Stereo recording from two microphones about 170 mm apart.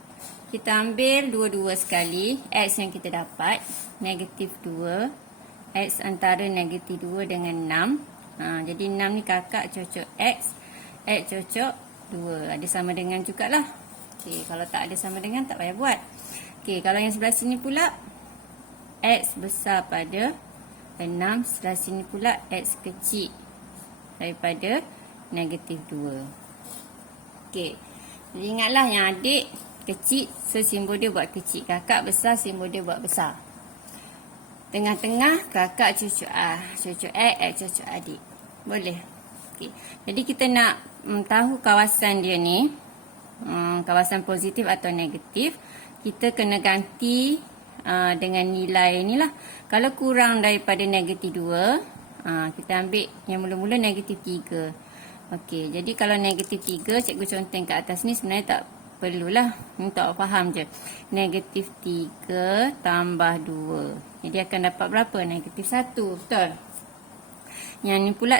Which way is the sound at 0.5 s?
55° right (ahead or behind).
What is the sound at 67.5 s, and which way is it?
Speech, 65° right (ahead or behind).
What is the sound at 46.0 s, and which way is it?
A woman's voice, 65° right (ahead or behind).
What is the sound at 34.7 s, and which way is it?
A woman's voice, 50° right (ahead or behind).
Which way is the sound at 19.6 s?
65° right (ahead or behind).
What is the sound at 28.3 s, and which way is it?
A woman's voice, 45° right (ahead or behind).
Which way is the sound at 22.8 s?
60° right (ahead or behind).